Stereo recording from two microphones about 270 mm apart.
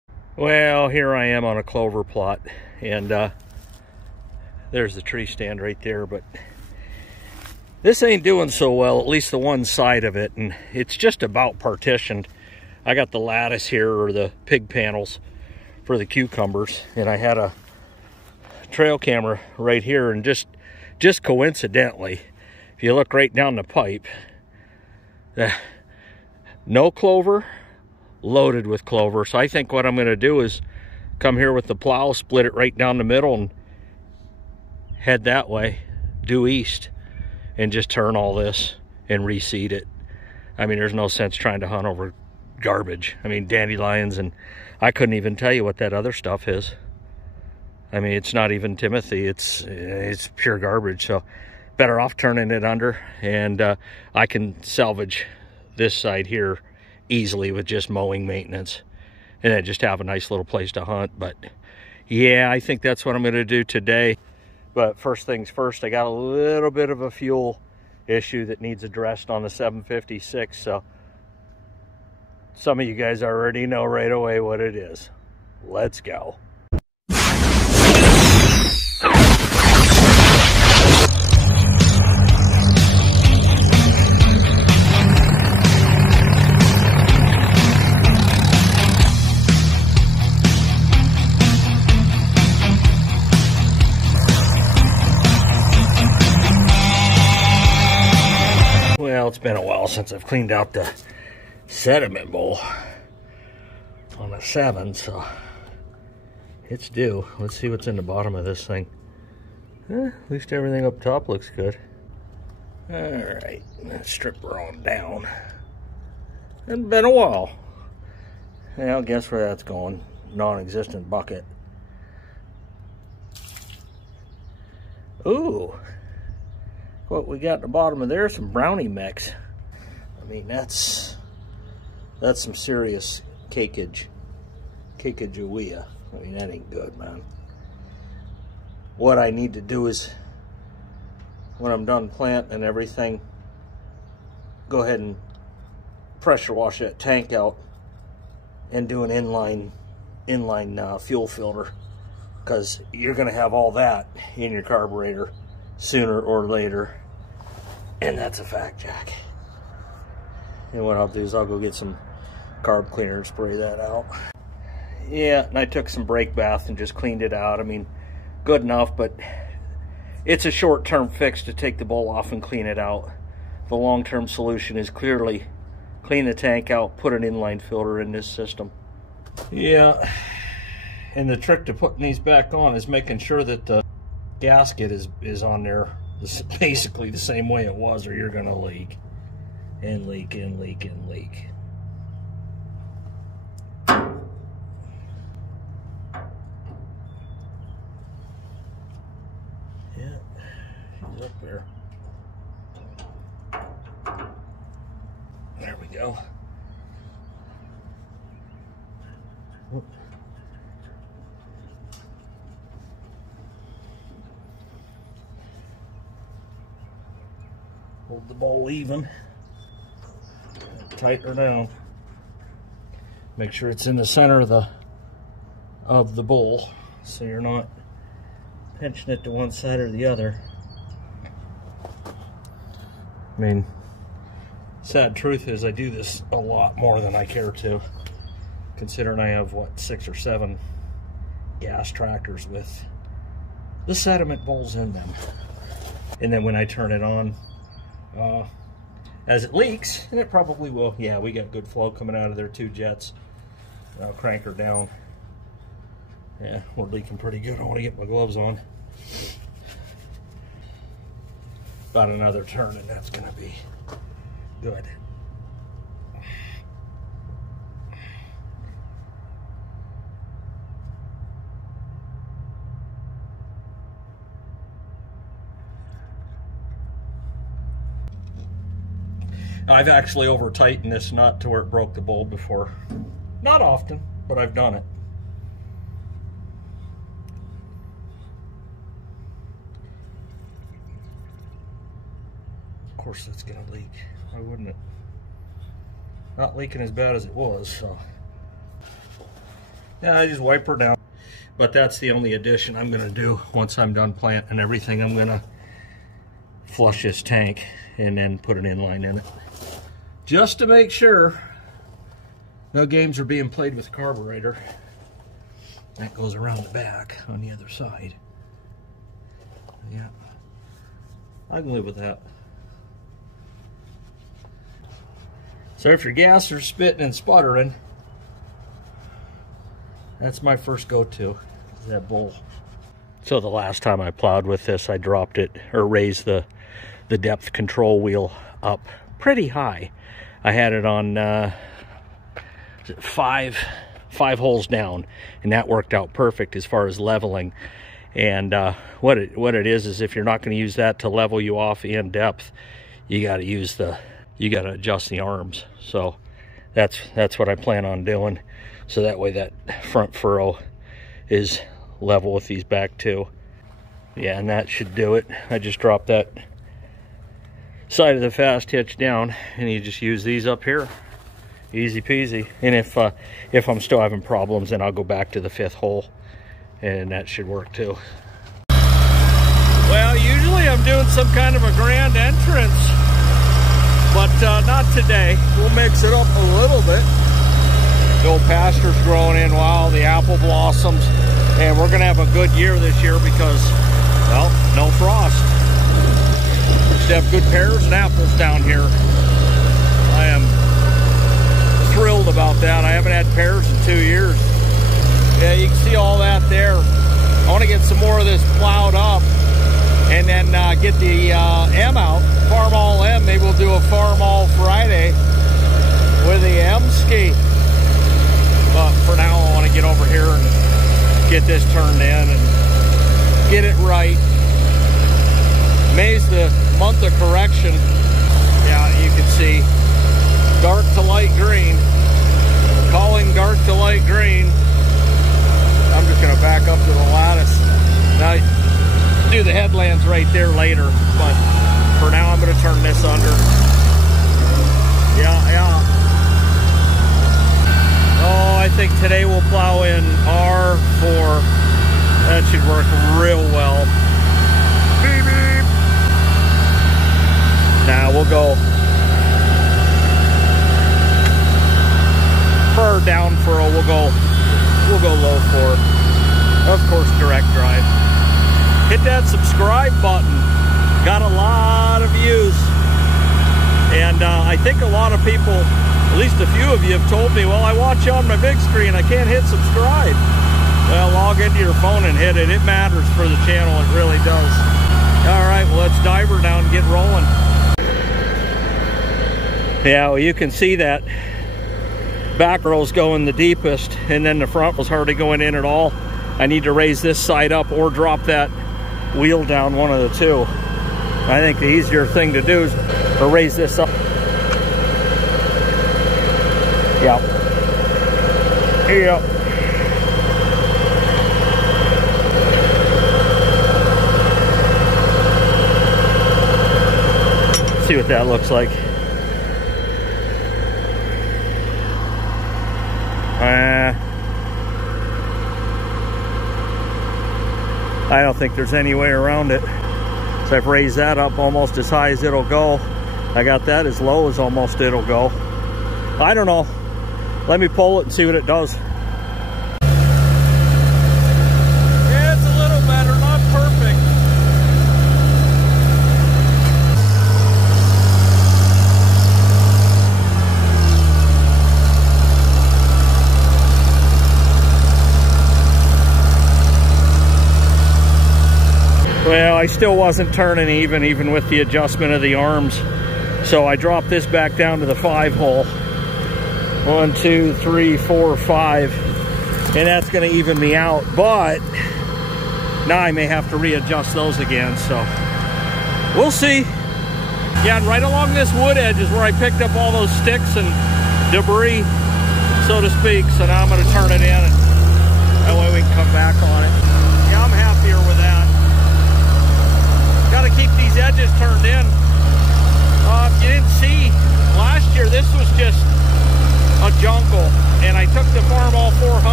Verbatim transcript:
Well, here I am on a clover plot, and uh, there's the tree stand right there, but this ain't doing so well, at least the one side of it, and it's just about partitioned. I got the lattice here, or the pig panels for the cucumbers, and I had a trail camera right here, and just just coincidentally, if you look right down the pipe, uh, no clover, loaded with clover. So I think what I'm going to do is come here with the plow, split it right down the middle, and head that way, due east, and just turn all this and reseed it. I mean, there's no sense trying to hunt over garbage. I mean, dandelions, and I couldn't even tell you what that other stuff is. I mean, it's not even Timothy. It's it's pure garbage. So better off turning it under, and uh, I can salvage this side here easily with just mowing maintenance, and then just have a nice little place to hunt. But yeah, I think that's what I'm going to do today. But first things first, I got a little bit of a fuel issue that needs addressed on the seven fifty-six. So some of you guys already know right away what it is. Let's go. Well, it's been a while since I've cleaned out the sediment bowl on a seven, so it's due. Let's see what's in the bottom of this thing. Eh, at least everything up top looks good. All right, let's strip her on down. It's been a while. Well, guess where that's going? Non-existent bucket. Ooh. What we got at the bottom of there, some brownie mix. I mean, that's that's some serious cakeage, cakeajawea. I mean, that ain't good, man. What I need to do is, when I'm done planting and everything, go ahead and pressure wash that tank out and do an inline inline uh, fuel filter, because you're going to have all that in your carburetor sooner or later. And that's a fact, Jack. And what I'll do is I'll go get some carb cleaner and spray that out. Yeah, and I took some brake bath and just cleaned it out. I mean, good enough, but it's a short-term fix to take the bowl off and clean it out. The long-term solution is clearly clean the tank out, put an inline filter in this system. Yeah, and the trick to putting these back on is making sure that the gasket is, is on there basically the same way it was, or you're going to leak and leak and leak and leak. Yeah, she's up there. There we go. Whoop. Hold the bowl even. Tighten her down. Make sure it's in the center of the of the bowl, so you're not pinching it to one side or the other. I mean, sad truth is I do this a lot more than I care to, considering I have, what, six or seven gas tractors with the sediment bowls in them. And then when I turn it on, uh, as it leaks, and it probably will, yeah, we got good flow coming out of there, two jets. I'll crank her down. Yeah, we're leaking pretty good. I want to get my gloves on. About another turn and that's going to be good. I've actually over tightened this nut to where it broke the bowl before. Not often, but I've done it. Of course that's gonna leak. Why wouldn't it? Not leaking as bad as it was, so. Yeah, I just wipe her down. But that's the only addition I'm gonna do once I'm done planting everything. I'm gonna flush this tank and then put an inline in it. Just to make sure no games are being played with the carburetor. That goes around the back on the other side. Yeah, I can live with that. So if your gas are spitting and sputtering, that's my first go-to, that bowl. So the last time I plowed with this, I dropped it, or raised the, the depth control wheel up pretty high. I had it on uh, five, five holes down, and that worked out perfect as far as leveling. And uh, what it what it is is if you're not going to use that to level you off in depth, you got to use the you got to adjust the arms. So that's that's what I plan on doing. So that way that front furrow is level with these back two. Yeah, and that should do it. I just dropped that side of the fast hitch down, and you just use these up here. Easy peasy. And if uh, if I'm still having problems, then I'll go back to the fifth hole, and that should work too. Well, usually I'm doing some kind of a grand entrance, but uh, not today. We'll mix it up a little bit. The old pasture's growing in wild, the apple blossoms, and we're gonna have a good year this year because, well, no frost. We should have good pears and apples down here. I am thrilled about that. I haven't had pears in two years. Yeah, you can see all that there. I want to get some more of this plowed up and then uh, get the uh, M out, Farm All M. Maybe we'll do a Farm All Friday with the M ski. But for now, I want to get over here and get this turned in and get it right. May's the month of correction. Yeah, you can see dark to light green. Calling dark to light green. I'm just going to back up to the lattice. Now, do the headlands right there later, but for now I'm going to turn this under. Yeah, yeah. Oh, I think today we'll plow in R four. That should work real well. Beep, beep. Now we'll go for our down furrow. We'll go, we'll go low four. Of course, direct drive. Hit that subscribe button. Got a lot of views, and uh, I think a lot of people, at least a few of you, have told me, well, I watch you on my big screen, I can't hit subscribe. Well, log into your phone and hit it. It matters for the channel, it really does. All right, well, let's diver down and get rolling. Yeah, well, you can see that back row's going the deepest, and then the front was hardly going in at all. I need to raise this side up or drop that wheel down, one of the two. I think the easier thing to do is to raise this up. Yeah. Yeah. See what that looks like. Uh, I don't think there's any way around it. So I've raised that up almost as high as it'll go. I got that as low as almost it'll go. I don't know. Let me pull it and see what it does. Yeah, it's a little better, not perfect. Well, I still wasn't turning even, even with the adjustment of the arms. So I dropped this back down to the five hole. One, two, three, four, five. And that's going to even me out. But now I may have to readjust those again. So we'll see. Yeah, and right along this wood edge is where I picked up all those sticks and debris, so to speak. So now I'm going to turn it in, and that way we can come back on it. Yeah, I'm happier with that. Got to keep these edges turned in. Uh, if you didn't see, last year this was just a jungle, and I took the Farm All four hundred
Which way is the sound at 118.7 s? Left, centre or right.
Centre.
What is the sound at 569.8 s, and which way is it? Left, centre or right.
Speech, centre.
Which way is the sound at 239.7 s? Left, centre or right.
Left.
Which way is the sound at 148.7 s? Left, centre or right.
Centre.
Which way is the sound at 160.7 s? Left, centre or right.
Centre.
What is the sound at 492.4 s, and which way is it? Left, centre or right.
Speech, centre.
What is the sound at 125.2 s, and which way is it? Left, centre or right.
Speech, centre.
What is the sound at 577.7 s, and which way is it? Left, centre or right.
Speech, centre.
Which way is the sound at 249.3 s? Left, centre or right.
Left.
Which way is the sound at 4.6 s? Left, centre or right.
Centre.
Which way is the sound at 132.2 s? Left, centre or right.
Centre.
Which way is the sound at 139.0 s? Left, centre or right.
Centre.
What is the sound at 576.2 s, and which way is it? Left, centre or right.
Speech, centre.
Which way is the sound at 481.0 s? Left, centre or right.
Centre.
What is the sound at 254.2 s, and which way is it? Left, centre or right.
Speech, left.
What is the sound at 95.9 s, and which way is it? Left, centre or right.
Music, centre.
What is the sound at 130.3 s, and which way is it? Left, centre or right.
Speech, centre.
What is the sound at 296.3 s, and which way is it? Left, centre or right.
Speech, left.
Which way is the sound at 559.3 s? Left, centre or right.
Centre.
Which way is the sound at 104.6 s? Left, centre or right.
Centre.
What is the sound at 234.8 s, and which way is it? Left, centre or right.
Speech, left.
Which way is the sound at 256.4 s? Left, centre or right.
Left.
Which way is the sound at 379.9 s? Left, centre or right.
Centre.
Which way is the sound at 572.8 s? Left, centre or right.
Centre.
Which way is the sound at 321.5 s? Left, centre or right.
Left.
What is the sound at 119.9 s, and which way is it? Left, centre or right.
Speech, centre.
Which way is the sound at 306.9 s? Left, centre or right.
Left.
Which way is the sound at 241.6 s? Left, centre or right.
Left.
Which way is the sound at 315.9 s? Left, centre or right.
Left.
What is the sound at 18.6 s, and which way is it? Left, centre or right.
Speech, centre.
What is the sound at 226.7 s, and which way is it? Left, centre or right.
Speech, left.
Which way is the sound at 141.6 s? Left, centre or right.
Centre.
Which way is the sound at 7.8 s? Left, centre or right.
Centre.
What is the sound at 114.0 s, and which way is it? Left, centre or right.
Speech, centre.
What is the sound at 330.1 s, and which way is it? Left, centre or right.
Speech, left.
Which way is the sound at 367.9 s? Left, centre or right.
Centre.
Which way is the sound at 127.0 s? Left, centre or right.
Centre.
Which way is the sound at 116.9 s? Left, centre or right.
Centre.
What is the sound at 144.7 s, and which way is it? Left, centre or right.
Speech, centre.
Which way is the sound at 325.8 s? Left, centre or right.
Left.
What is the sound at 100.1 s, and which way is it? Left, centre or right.
Speech, centre.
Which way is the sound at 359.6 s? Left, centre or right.
Centre.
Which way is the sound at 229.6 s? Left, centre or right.
Left.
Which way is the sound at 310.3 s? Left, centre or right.
Left.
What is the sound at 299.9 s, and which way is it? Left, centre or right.
Speech, left.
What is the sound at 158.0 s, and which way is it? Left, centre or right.
Speech, centre.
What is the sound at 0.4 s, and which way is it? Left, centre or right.
Speech, centre.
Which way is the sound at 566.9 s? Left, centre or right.
Centre.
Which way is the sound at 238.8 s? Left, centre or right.
Left.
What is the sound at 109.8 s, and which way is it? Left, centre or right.
Speech, centre.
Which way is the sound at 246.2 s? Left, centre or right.
Left.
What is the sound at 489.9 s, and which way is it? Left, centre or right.
Speech, centre.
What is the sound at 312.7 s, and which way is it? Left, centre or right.
Speech, left.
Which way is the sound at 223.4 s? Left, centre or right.
Left.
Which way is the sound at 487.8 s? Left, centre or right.
Left.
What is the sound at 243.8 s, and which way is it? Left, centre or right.
Speech, left.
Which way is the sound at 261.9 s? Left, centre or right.
Left.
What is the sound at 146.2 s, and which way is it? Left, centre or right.
Speech, centre.